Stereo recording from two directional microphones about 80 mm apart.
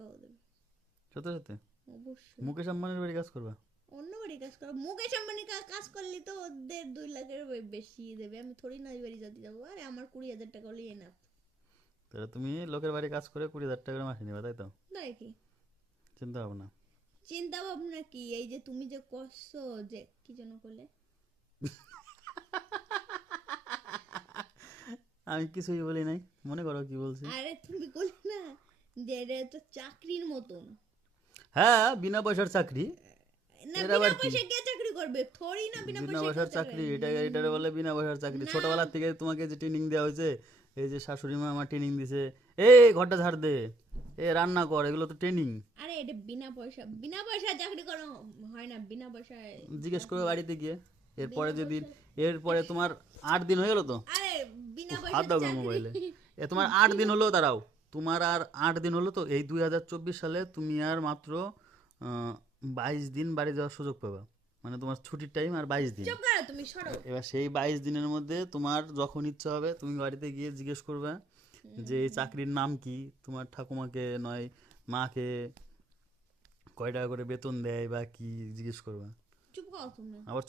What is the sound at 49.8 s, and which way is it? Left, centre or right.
Speech, left.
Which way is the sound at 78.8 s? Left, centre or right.
Centre.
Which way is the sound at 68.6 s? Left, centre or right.
Left.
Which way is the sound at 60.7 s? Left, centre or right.
Centre.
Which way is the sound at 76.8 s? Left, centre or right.
Centre.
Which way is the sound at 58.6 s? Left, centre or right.
Centre.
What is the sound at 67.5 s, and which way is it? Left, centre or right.
Speech, centre.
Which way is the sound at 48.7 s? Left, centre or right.
Centre.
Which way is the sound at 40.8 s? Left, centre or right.
Left.